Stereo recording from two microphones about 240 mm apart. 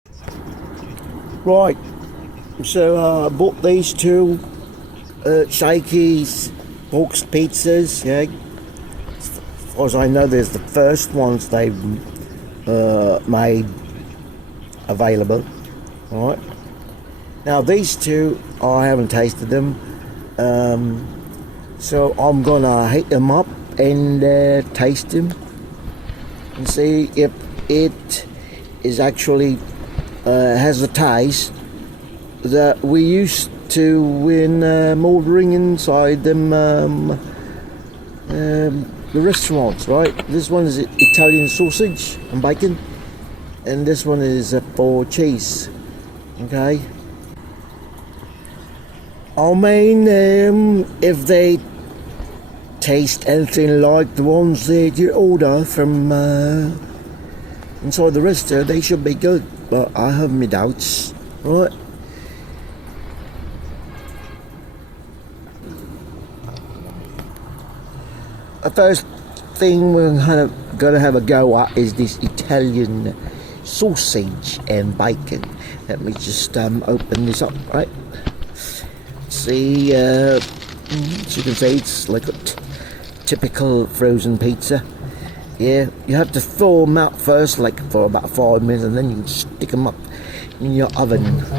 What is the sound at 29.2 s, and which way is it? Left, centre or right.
Speech, right.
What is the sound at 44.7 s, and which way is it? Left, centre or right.
Speech, centre.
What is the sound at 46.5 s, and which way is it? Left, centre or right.
Speech, right.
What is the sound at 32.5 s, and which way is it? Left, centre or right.
Speech, right.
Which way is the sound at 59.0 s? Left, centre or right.
Right.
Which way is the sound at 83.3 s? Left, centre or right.
Right.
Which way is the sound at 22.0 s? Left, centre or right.
Right.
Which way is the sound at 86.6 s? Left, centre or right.
Right.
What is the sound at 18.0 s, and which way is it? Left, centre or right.
Speech, right.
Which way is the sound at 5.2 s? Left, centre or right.
Right.